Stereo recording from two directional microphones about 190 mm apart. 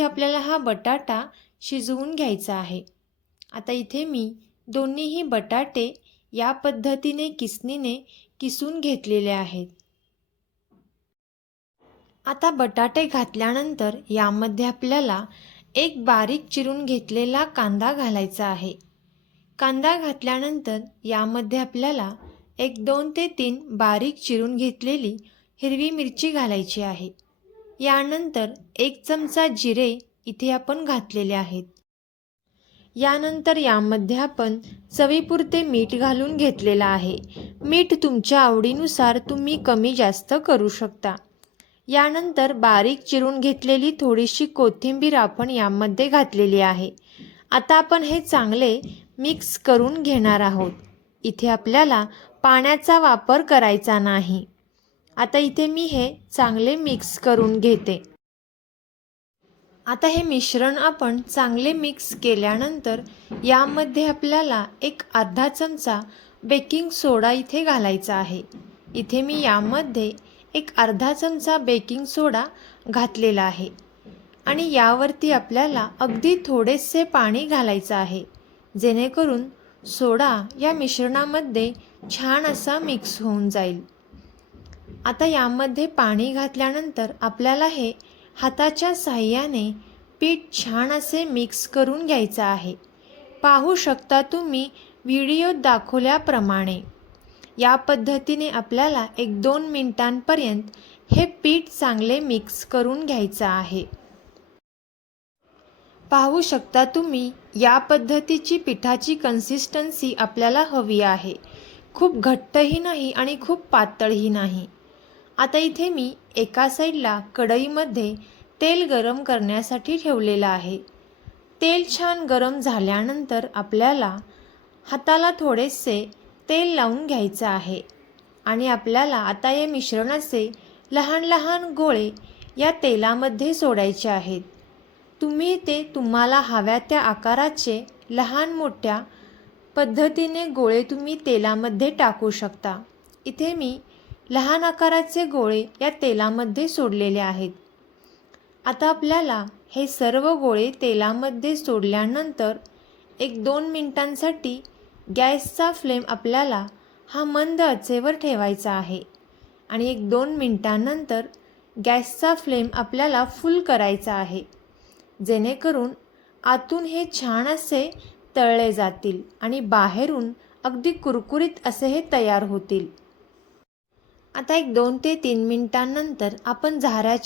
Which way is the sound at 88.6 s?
35° left (ahead or behind).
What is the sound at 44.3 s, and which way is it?
A woman's voice, 40° left (ahead or behind).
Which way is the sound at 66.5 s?
40° left (ahead or behind).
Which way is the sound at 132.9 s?
30° left (ahead or behind).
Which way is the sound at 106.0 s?
40° left (ahead or behind).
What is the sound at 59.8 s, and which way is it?
A woman's voice, 40° left (ahead or behind).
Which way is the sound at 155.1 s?
30° left (ahead or behind).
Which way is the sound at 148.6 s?
30° left (ahead or behind).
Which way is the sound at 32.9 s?
40° left (ahead or behind).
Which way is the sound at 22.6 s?
40° left (ahead or behind).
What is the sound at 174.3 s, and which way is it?
A woman's voice, 40° left (ahead or behind).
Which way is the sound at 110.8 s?
40° left (ahead or behind).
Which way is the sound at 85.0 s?
35° left (ahead or behind).